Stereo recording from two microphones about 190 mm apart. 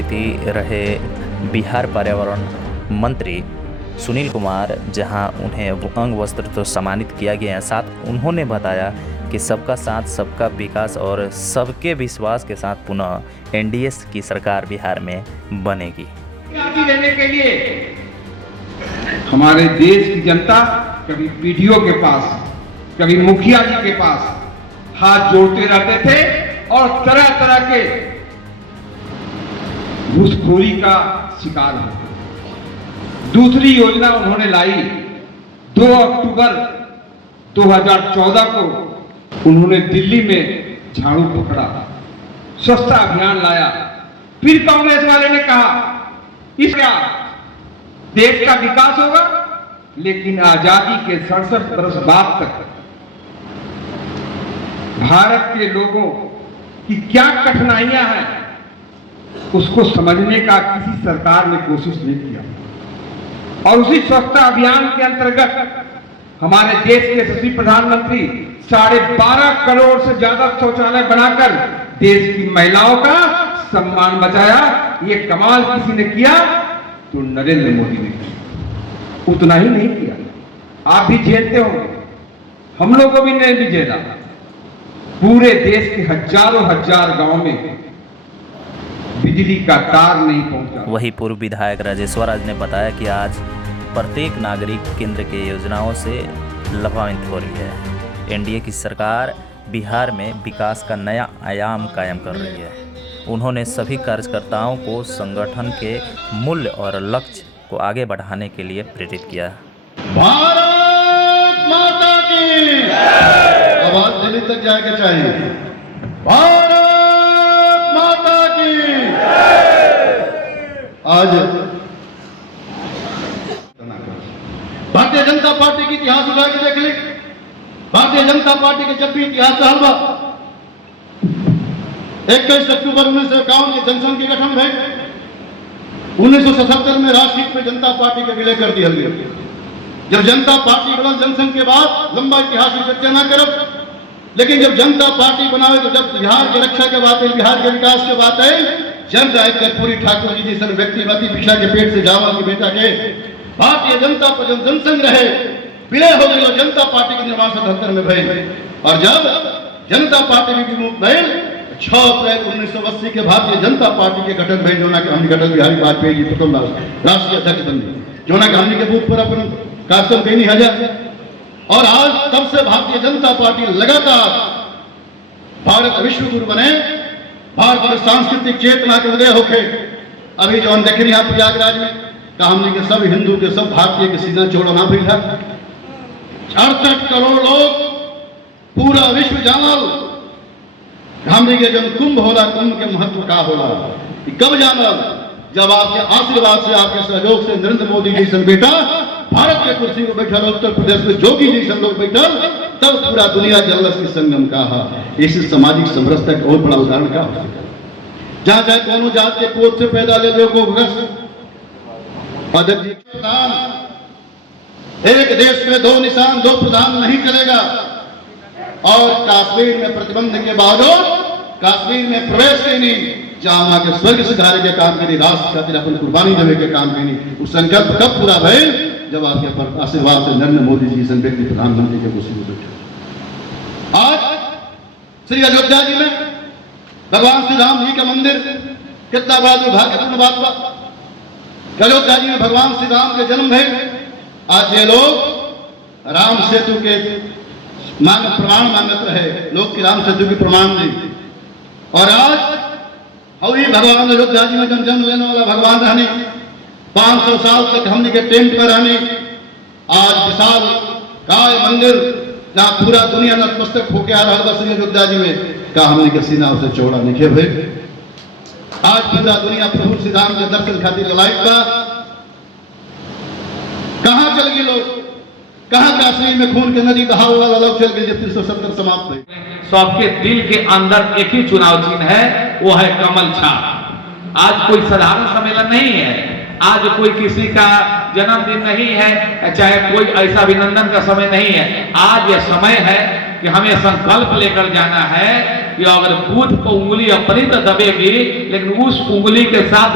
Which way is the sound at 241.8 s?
65° left (ahead or behind).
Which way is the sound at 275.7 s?
70° left (ahead or behind).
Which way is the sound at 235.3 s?
65° left (ahead or behind).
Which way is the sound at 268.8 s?
65° left (ahead or behind).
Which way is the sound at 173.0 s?
70° left (ahead or behind).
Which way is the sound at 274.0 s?
65° left (ahead or behind).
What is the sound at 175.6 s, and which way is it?
A man's voice, 70° left (ahead or behind).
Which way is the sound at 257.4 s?
65° left (ahead or behind).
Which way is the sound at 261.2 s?
60° left (ahead or behind).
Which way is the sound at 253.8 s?
65° left (ahead or behind).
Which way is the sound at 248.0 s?
65° left (ahead or behind).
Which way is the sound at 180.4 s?
70° left (ahead or behind).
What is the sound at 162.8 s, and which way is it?
A man's voice, 65° left (ahead or behind).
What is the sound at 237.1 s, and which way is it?
A man's voice, 65° left (ahead or behind).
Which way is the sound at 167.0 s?
75° left (ahead or behind).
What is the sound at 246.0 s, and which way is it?
A man's voice, 65° left (ahead or behind).